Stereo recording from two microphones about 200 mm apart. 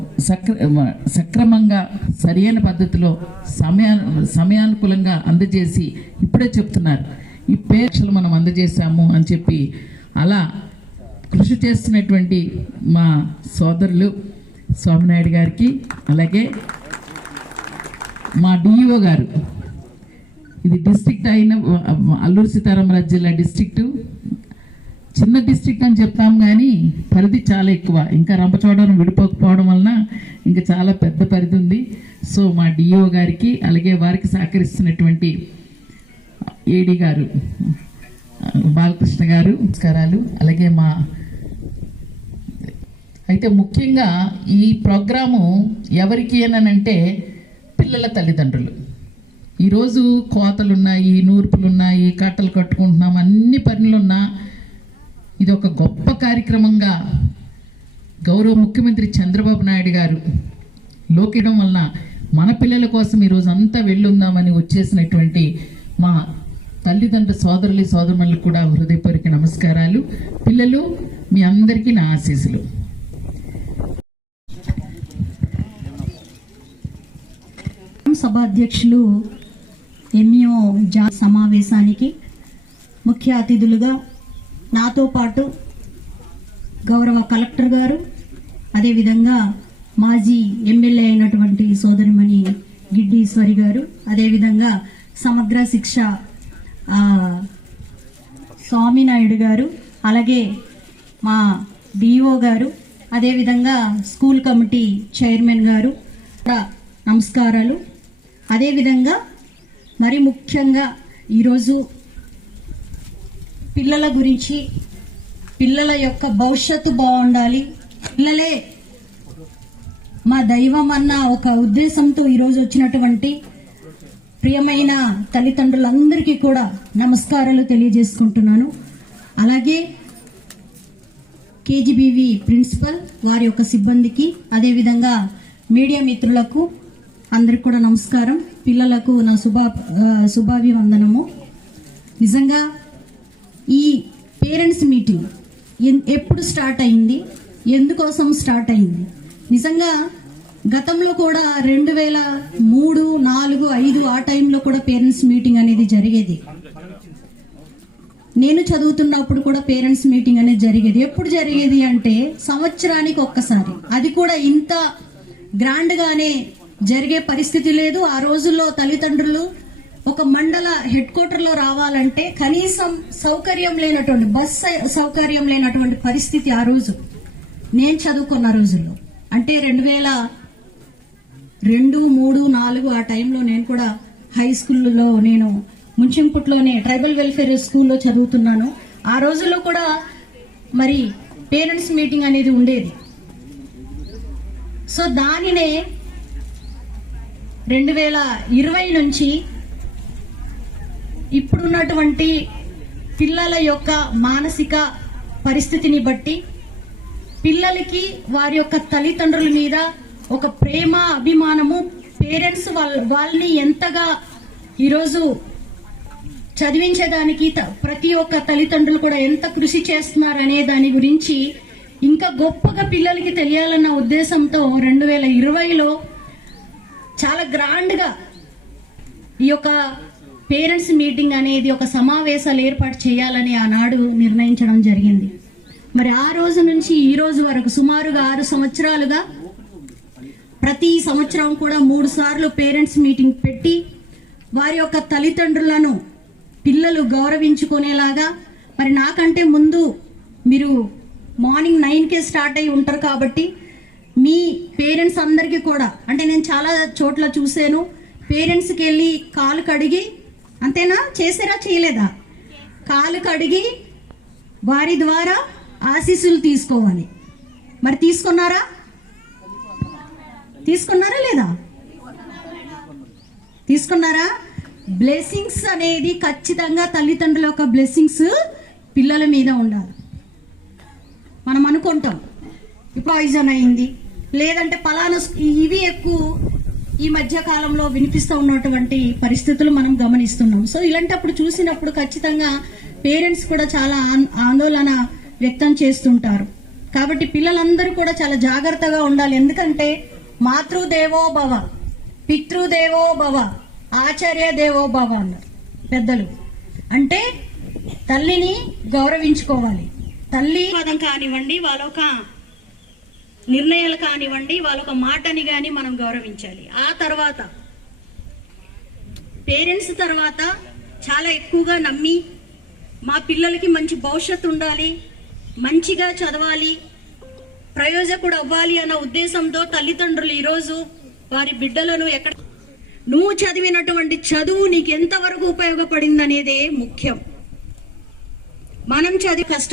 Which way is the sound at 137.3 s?
45° left (ahead or behind).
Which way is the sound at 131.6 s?
45° left (ahead or behind).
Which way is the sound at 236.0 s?
50° left (ahead or behind).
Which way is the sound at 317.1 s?
40° left (ahead or behind).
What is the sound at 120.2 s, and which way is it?
A woman's voice, 45° left (ahead or behind).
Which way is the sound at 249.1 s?
55° left (ahead or behind).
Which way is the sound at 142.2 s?
45° left (ahead or behind).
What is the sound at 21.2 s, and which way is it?
Speech, 50° left (ahead or behind).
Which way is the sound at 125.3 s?
45° left (ahead or behind).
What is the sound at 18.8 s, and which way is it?
Speech, 50° left (ahead or behind).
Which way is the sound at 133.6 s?
45° left (ahead or behind).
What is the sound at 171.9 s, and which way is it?
A woman's voice, 50° left (ahead or behind).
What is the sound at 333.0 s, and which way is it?
Speech, 65° left (ahead or behind).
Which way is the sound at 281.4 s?
55° left (ahead or behind).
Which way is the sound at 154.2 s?
45° left (ahead or behind).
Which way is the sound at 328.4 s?
30° left (ahead or behind).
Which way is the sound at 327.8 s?
40° left (ahead or behind).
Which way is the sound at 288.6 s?
60° right (ahead or behind).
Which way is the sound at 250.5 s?
50° left (ahead or behind).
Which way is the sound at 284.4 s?
60° right (ahead or behind).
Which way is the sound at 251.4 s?
55° left (ahead or behind).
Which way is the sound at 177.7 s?
45° left (ahead or behind).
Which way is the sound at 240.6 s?
55° left (ahead or behind).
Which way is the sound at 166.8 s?
45° left (ahead or behind).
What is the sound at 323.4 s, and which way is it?
Speech, 45° left (ahead or behind).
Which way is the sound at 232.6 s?
60° right (ahead or behind).